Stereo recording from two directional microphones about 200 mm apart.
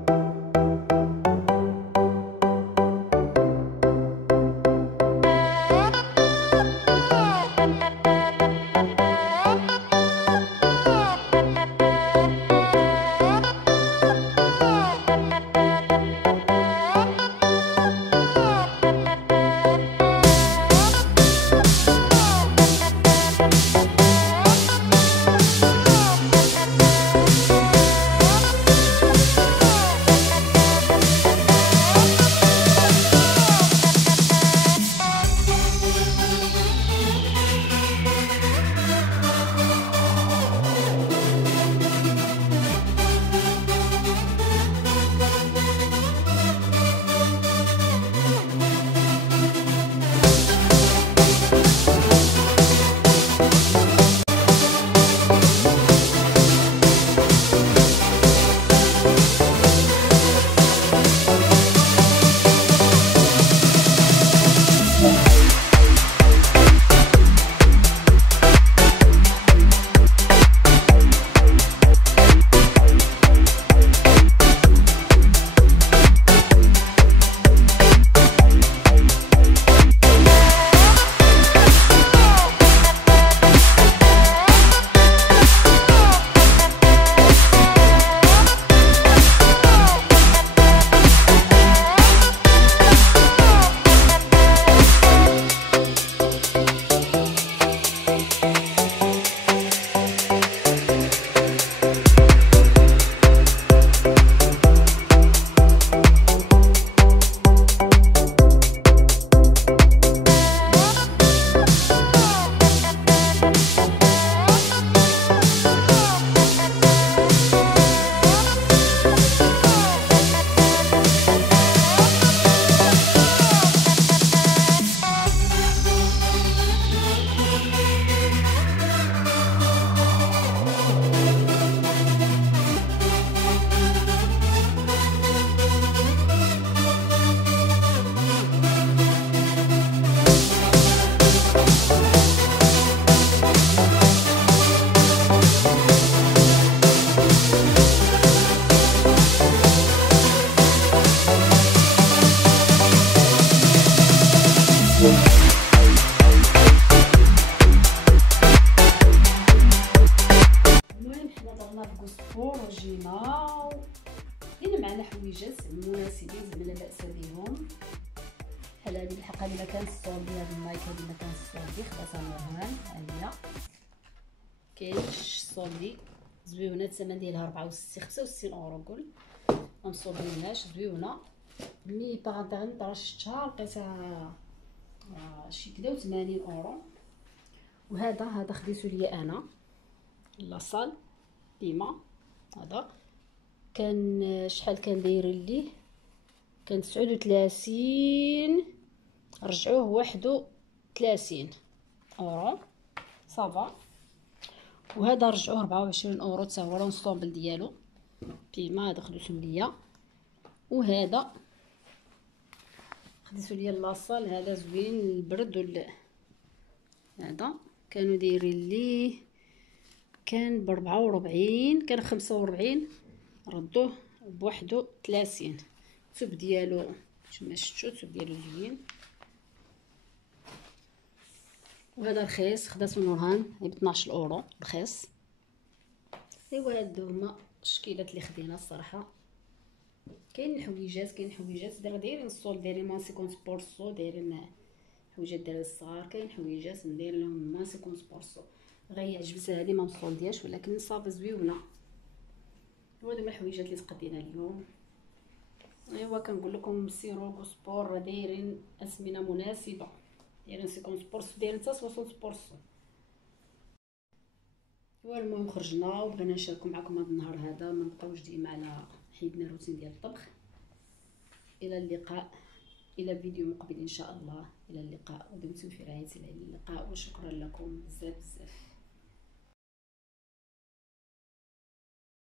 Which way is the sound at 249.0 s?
50° left (ahead or behind).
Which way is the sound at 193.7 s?
20° left (ahead or behind).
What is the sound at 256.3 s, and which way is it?
Speech, 55° left (ahead or behind).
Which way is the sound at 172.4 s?
Centre (ahead or behind).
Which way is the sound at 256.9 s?
30° left (ahead or behind).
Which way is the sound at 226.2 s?
45° left (ahead or behind).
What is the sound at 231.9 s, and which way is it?
Speech, 45° left (ahead or behind).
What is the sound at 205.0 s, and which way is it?
Female singing, 30° left (ahead or behind).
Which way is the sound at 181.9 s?
20° left (ahead or behind).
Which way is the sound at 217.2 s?
50° left (ahead or behind).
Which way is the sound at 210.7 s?
30° left (ahead or behind).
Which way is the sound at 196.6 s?
20° left (ahead or behind).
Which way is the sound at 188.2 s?
10° left (ahead or behind).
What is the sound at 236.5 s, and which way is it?
Speech, 45° left (ahead or behind).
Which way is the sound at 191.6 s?
30° left (ahead or behind).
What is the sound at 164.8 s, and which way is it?
Speech, centre (ahead or behind).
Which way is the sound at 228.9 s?
5° right (ahead or behind).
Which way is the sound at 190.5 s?
30° left (ahead or behind).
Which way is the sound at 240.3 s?
45° left (ahead or behind).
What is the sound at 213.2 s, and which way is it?
Speech, 30° left (ahead or behind).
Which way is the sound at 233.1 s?
20° left (ahead or behind).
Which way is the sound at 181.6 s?
Centre (ahead or behind).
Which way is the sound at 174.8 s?
35° left (ahead or behind).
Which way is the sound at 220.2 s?
40° left (ahead or behind).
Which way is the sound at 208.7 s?
25° left (ahead or behind).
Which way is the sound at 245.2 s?
30° left (ahead or behind).